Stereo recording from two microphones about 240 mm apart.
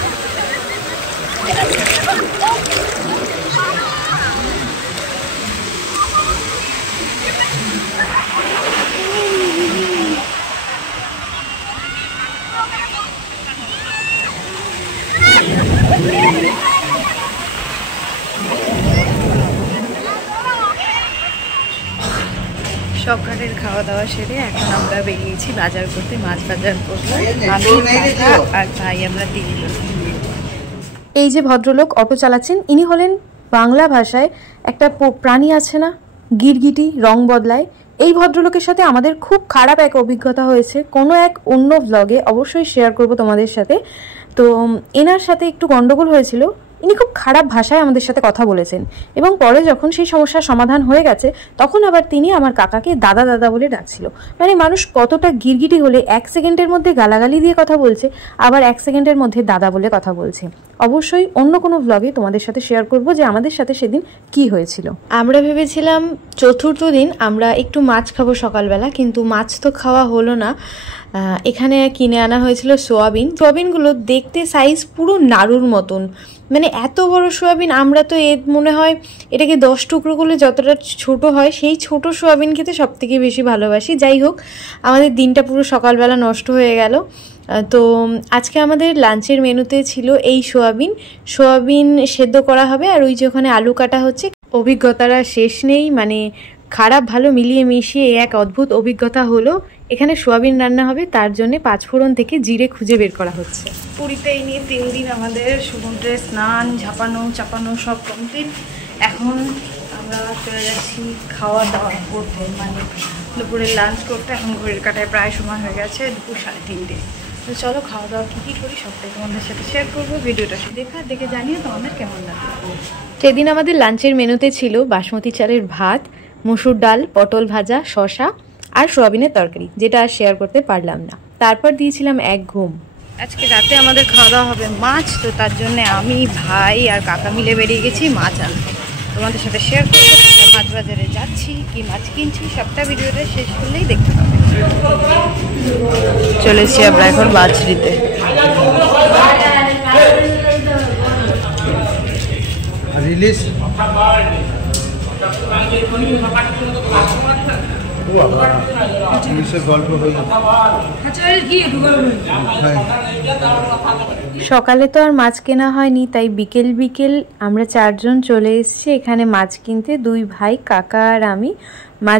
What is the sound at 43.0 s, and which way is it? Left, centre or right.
A woman's voice, centre.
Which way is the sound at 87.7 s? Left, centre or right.
Centre.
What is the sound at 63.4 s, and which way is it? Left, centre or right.
Speech, centre.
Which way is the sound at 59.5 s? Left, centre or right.
Right.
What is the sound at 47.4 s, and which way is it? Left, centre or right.
Speech, centre.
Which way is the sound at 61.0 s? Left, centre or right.
Centre.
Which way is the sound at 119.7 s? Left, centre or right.
Centre.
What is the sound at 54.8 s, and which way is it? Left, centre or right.
Speech, centre.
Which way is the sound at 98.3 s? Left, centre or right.
Centre.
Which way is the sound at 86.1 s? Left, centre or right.
Centre.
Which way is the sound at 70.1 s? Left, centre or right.
Centre.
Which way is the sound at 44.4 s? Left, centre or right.
Centre.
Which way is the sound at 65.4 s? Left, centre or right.
Centre.